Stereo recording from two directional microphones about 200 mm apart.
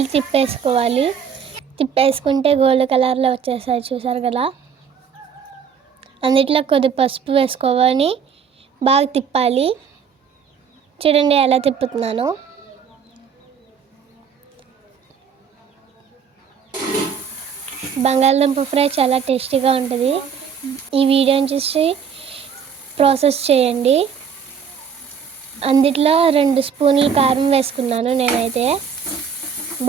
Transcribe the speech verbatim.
తిప్పేసుకోవాలి. తిప్పేసుకుంటే gold కలర్లో వచ్చేసాయి, చూసారు కదా. అందుట్లో కొద్ది పసుపు వేసుకోవాలి, బాగా తిప్పాలి. చూడండి ఎలా తిప్పుతున్నాను. బంగాళదుంప ఫ్రై చాలా టేస్టీగా ఉంటుంది. ఈ వీడియోని చూసి ప్రాసెస్ చేయండి. అందుట్లో రెండు స్పూన్లు కారం వేసుకున్నాను నేనైతే.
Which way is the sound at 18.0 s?
30° right (ahead or behind).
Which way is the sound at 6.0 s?
25° right (ahead or behind).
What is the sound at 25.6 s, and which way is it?
Speech, 30° right (ahead or behind).